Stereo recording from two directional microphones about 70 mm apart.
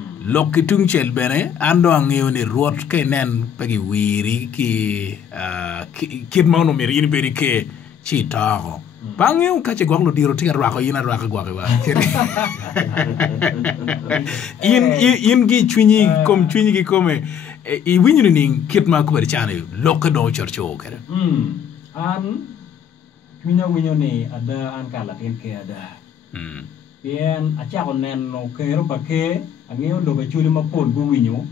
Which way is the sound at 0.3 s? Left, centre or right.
Centre.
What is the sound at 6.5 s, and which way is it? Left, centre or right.
Speech, centre.